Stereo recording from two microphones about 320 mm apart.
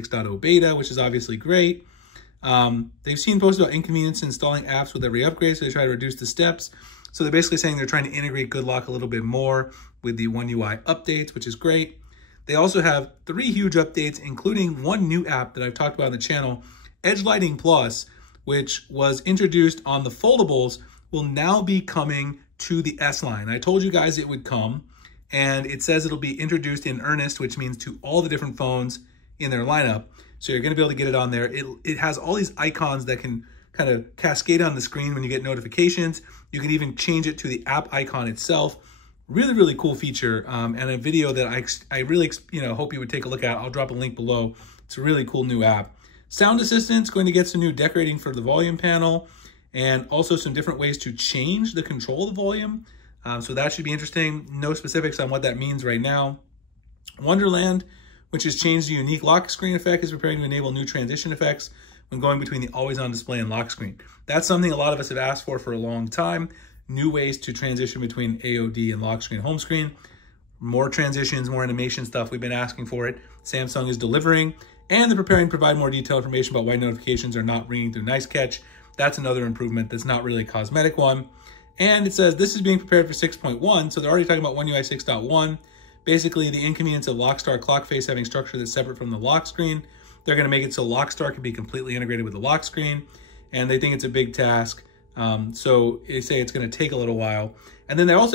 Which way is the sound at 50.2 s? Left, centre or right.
Centre.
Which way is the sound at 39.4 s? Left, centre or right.
Centre.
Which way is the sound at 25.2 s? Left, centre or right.
Centre.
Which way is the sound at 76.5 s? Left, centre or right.
Left.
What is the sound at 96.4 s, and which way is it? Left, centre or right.
Speech, centre.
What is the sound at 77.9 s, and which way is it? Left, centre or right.
Speech, centre.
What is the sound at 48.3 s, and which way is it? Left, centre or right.
Speech, centre.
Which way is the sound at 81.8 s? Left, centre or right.
Centre.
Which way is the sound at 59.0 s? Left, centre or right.
Left.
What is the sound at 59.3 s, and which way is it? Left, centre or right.
Speech, centre.